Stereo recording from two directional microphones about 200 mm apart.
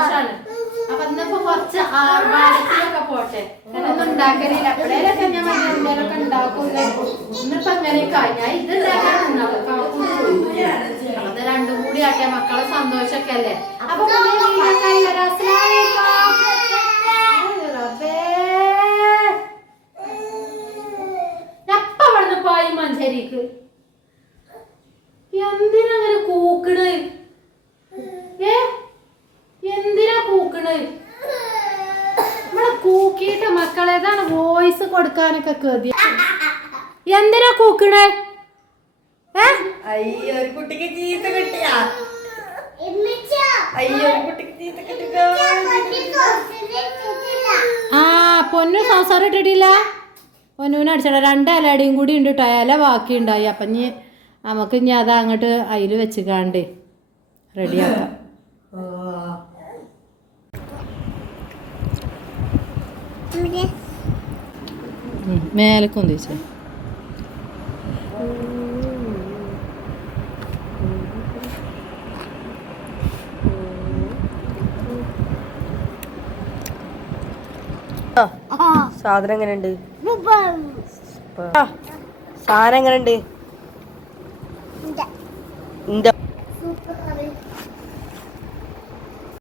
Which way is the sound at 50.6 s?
25° right (ahead or behind).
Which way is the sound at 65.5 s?
35° right (ahead or behind).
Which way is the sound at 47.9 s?
25° right (ahead or behind).